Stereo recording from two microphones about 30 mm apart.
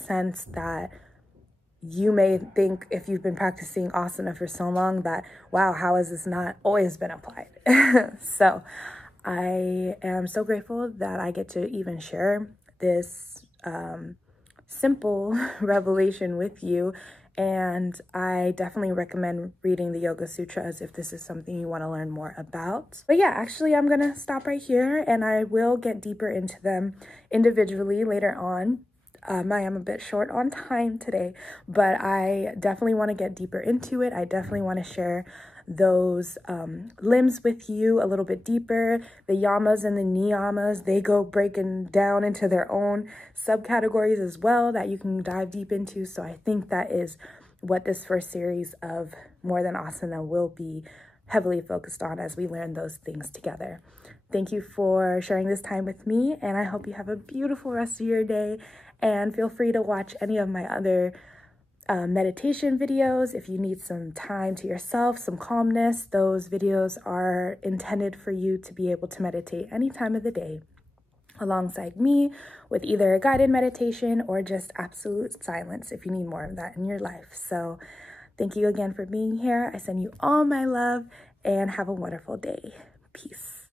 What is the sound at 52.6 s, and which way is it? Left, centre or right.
Speech, left.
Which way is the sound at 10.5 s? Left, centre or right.
Centre.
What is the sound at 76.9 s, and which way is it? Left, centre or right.
Speech, left.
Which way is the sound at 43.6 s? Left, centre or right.
Centre.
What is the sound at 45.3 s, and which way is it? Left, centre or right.
A woman's voice, left.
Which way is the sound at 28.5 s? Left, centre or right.
Centre.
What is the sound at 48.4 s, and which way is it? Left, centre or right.
Speech, centre.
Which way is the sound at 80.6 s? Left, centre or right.
Left.